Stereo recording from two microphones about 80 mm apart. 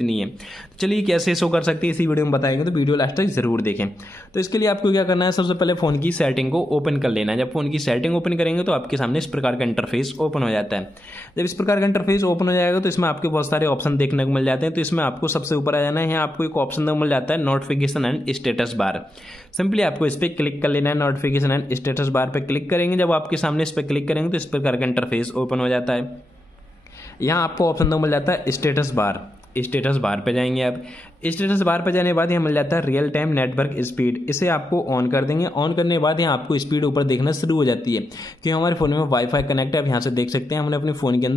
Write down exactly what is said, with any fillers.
नहीं है। तो चलिए कैसे शो कर सकते हैं इसी वीडियो में बताएंगे, तो वीडियो लास्ट तक जरूर देखें। तो इसके लिए आपको क्या करना है, सबसे पहले फोन की सेटिंग को ओपन कर लेना है। जब फोन की सेटिंग ओपन करेंगे तो आपके सामने इस प्रकार का इंटरफेस ओपन हो जाता है। जब इस प्रकार का इंटरफेस ओपन हो जाएगा तो इसमें आपके बहुत सारे ऑप्शन देखने को मिल जाते हैं। तो इसमें आपको सबसे ऊपर आ जाना है, यहाँ आपको एक ऑप्शन मिल जाता है notification and status bar. Simply आपको इस पर क्लिक कर लेना है, नोटिफिकेशन एंड स्टेटस बार पे क्लिक करेंगे। जब आपके सामने इस पर क्लिक करेंगे तो इस प्रकार का इंटरफेस ओपन हो जाता है। यहाँ आपको ऑप्शन मिल जाता है स्टेटस बार। स्टेटस बार पे जाएंगे आप। स्टेटस बार पे जाने के बाद यहाँ मिल जाता है रियल टाइम नेटवर्क स्पीड, इसे आपको ऑन कर देंगे। ऑन करने के बाद यहाँ आपको स्पीड ऊपर देखना शुरू हो जाती है, क्योंकि हमारे फोन में वाईफाई कनेक्ट है। आप यहाँ से देख सकते हैं हमने अपने फोन के अंदर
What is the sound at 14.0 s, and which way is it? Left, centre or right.
A man's voice, centre.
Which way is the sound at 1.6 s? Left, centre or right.
Centre.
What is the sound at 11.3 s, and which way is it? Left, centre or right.
Speech, left.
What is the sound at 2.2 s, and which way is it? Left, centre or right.
Speech, left.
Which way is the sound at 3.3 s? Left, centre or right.
Left.